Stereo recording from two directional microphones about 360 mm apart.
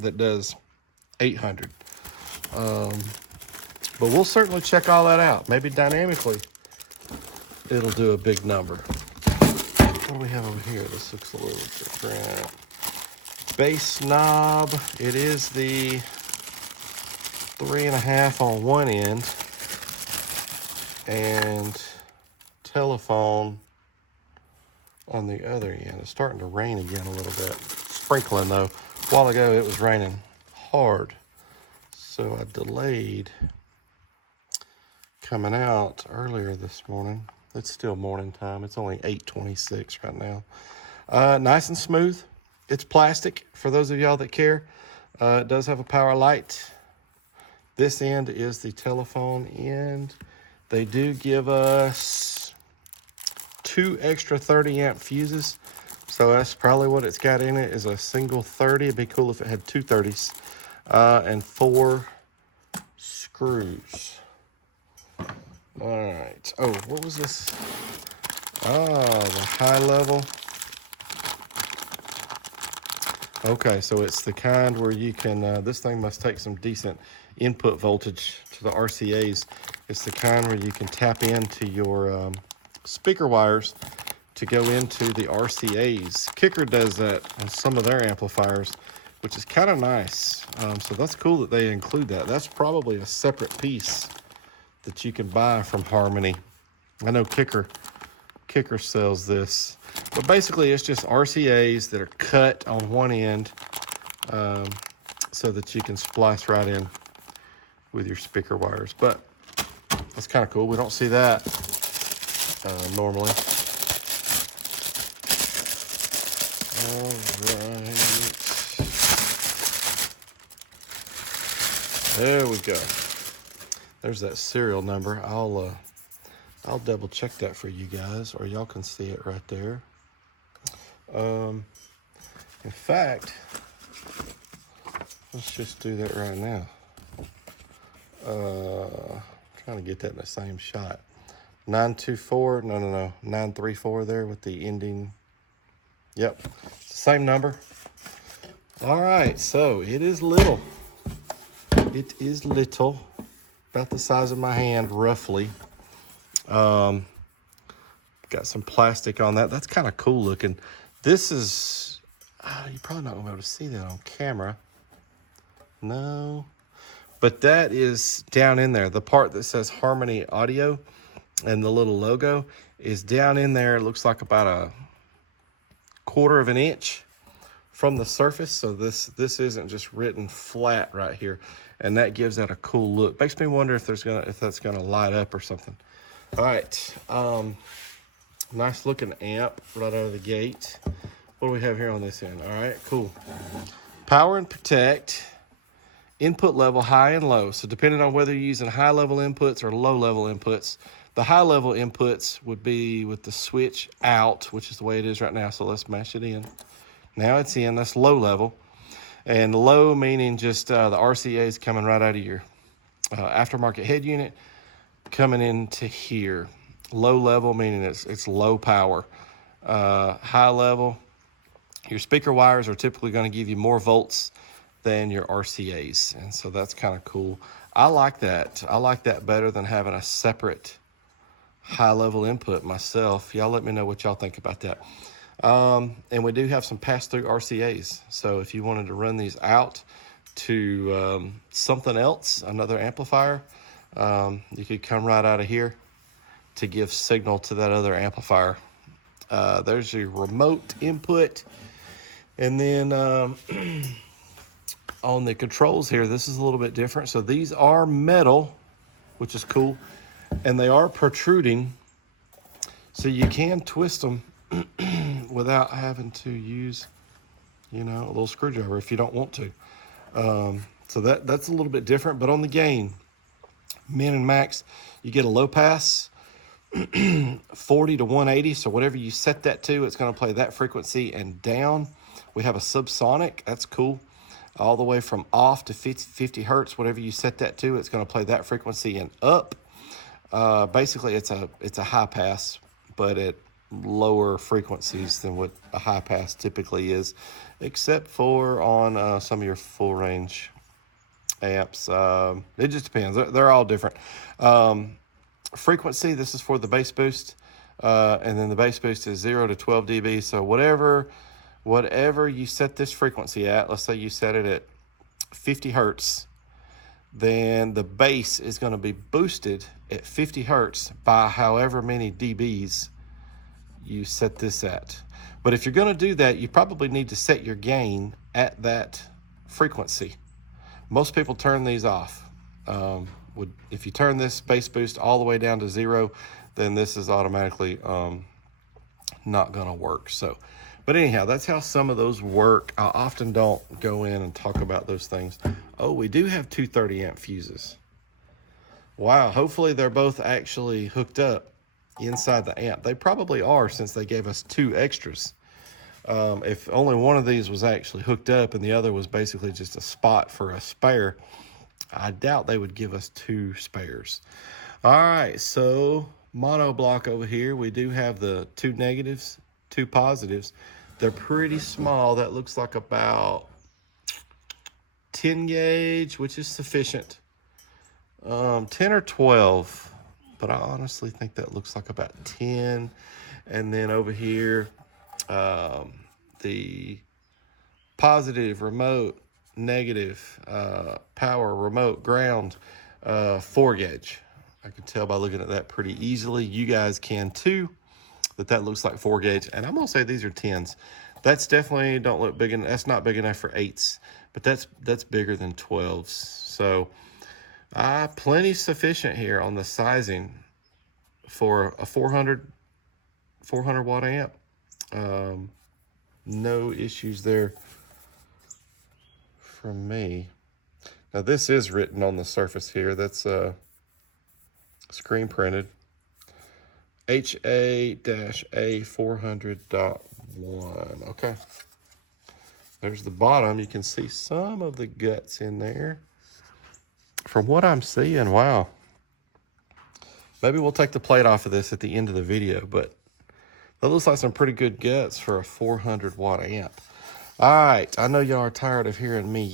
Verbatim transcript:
that does eight hundred. Um, but we'll certainly check all that out. Maybe dynamically it'll do a big number. What do we have over here? This looks a little different. Base knob. It is the three and a half on one end and telephone on the other end. It's starting to rain again a little bit. Sprinkling though. A while ago it was raining hard, so I delayed coming out earlier this morning. It's still morning time. It's only eight twenty-six right now. Uh, nice and smooth. It's plastic for those of y'all that care. Uh, it does have a power light. This end is the telephone end. They do give us two extra thirty amp fuses. So that's probably what it's got in it, is a single thirty. It'd be cool if it had two thirties. Uh, and four screws. All right. Oh, what was this? Oh, the high level. Okay, so it's the kind where you can, uh, this thing must take some decent input voltage to the R C As. It's the kind where you can tap into your um, speaker wires to go into the R C As. Kicker does that on some of their amplifiers, which is kind of nice. Um, so that's cool that they include that. That's probably a separate piece that you can buy from Harmony. I know Kicker, Kicker sells this. But basically it's just R C As that are cut on one end um, so that you can splice right in with your speaker wires. But that's kind of cool. We don't see that uh, normally. All right. There we go. There's that serial number. I'll uh, I'll double check that for you guys, or y'all can see it right there. Um, in fact, let's just do that right now. Uh, trying to get that in the same shot. nine two four, no, no, no, nine three four there with the ending. Yep, same number. All right, so it is little. It is little, about the size of my hand, roughly. Um, got some plastic on that. That's kind of cool looking. This is, oh, you're probably not gonna be able to see that on camera. No, but that is down in there. The part that says Harmony Audio and the little logo is down in there. It looks like about a quarter of an inch from the surface. So this, this isn't just written flat right here. And that gives that a cool look. Makes me wonder if there's gonna, if that's gonna light up or something. All right, um, nice looking amp right out of the gate. What do we have here on this end? All right, cool. Power and protect, input level high and low. So depending on whether you're using high level inputs or low level inputs, the high level inputs would be with the switch out, which is the way it is right now. So let's mash it in. Now it's in, that's low level. And low meaning just uh, the R C As coming right out of your uh, aftermarket head unit coming into here. Low level meaning it's, it's low power. Uh, high level, your speaker wires are typically going to give you more volts than your R C As. And so that's kind of cool. I like that. I like that better than having a separate high-level input myself. Y'all let me know what y'all think about that. Um, and we do have some pass-through R C As. So if you wanted to run these out to um, something else, another amplifier, um, you could come right out of here to give signal to that other amplifier. Uh, there's your remote input. And then um, on the controls here, this is a little bit different. So these are metal, which is cool. And they are protruding. So you can twist them without having to use, you know, a little screwdriver if you don't want to. Um, so that, that's a little bit different. But on the gain, min and max, you get a low pass, forty to one eighty. So whatever you set that to, it's going to play that frequency. And down, we have a subsonic. That's cool. All the way from off to fifty hertz, whatever you set that to, it's going to play that frequency. And up, uh, basically, it's a it's a high pass, but at lower frequencies than what a high pass typically is, except for on uh, some of your full range amps. Um, it just depends. They're, they're all different. Um, frequency, this is for the bass boost, uh, and then the bass boost is zero to twelve D B. So whatever, whatever you set this frequency at, let's say you set it at fifty hertz, then the bass is going to be boosted at fifty hertz by however many dBs you set this at. But if you're going to do that, you probably need to set your gain at that frequency. Most people turn these off. Um, would if you turn this bass boost all the way down to zero, then this is automatically um, not going to work. So, but anyhow, that's how some of those work. I often don't go in and talk about those things. Oh, we do have two thirty amp fuses. Wow, hopefully they're both actually hooked up inside the amp. They probably are, since they gave us two extras. Um, if only one of these was actually hooked up and the other was basically just a spot for a spare, I doubt they would give us two spares. All right, so mono block over here, we do have the two negatives, two positives. They're pretty small. That looks like about ten gauge, which is sufficient. Um, ten or twelve. But I honestly think that looks like about ten. And then over here, um, the positive, remote, negative, uh, power, remote, ground, uh, four gauge. I can tell by looking at that pretty easily. You guys can too, that that looks like four gauge. And I'm gonna say these are tens. That's definitely don't look big enough. That's not big enough for eights, but that's, that's bigger than twelves. So, Uh, plenty sufficient here on the sizing for a four hundred watt amp. Um, no issues there from me. Now this is written on the surface here. That's uh, screen printed. H A A four hundred point one. Okay. There's the bottom. You can see some of the guts in there. From what I'm seeing, wow. Maybe we'll take the plate off of this at the end of the video, but that looks like some pretty good guts for a four hundred watt amp. All right, I know y'all are tired of hearing me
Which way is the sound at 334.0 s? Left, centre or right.
Centre.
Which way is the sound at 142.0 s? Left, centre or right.
Centre.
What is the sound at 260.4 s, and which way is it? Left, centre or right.
Speech, right.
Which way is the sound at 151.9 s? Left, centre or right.
Centre.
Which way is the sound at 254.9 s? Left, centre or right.
Right.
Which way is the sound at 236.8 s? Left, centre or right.
Right.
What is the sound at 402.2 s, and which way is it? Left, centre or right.
Speech, right.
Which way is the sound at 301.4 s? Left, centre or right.
Right.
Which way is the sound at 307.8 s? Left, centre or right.
Right.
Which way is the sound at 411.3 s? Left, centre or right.
Right.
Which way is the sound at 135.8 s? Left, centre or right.
Centre.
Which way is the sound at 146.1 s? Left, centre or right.
Centre.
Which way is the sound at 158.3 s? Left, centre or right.
Centre.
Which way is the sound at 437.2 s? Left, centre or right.
Right.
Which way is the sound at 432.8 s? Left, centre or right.
Right.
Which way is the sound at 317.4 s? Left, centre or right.
Centre.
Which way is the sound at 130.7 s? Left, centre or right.
Right.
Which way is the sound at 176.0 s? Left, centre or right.
Right.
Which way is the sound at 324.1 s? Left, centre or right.
Right.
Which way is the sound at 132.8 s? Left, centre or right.
Right.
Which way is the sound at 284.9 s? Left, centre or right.
Centre.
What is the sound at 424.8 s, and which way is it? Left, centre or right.
Speech, centre.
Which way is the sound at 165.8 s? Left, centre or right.
Centre.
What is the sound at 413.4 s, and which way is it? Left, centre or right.
Speech, right.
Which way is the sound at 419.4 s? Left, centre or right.
Centre.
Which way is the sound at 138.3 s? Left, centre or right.
Centre.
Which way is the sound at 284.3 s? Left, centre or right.
Centre.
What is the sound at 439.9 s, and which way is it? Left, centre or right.
Speech, centre.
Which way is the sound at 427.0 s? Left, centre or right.
Centre.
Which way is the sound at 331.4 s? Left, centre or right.
Centre.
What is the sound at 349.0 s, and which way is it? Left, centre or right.
Speech, centre.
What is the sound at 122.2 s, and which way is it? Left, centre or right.
Speech, centre.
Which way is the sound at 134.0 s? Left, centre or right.
Right.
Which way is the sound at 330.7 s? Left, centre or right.
Centre.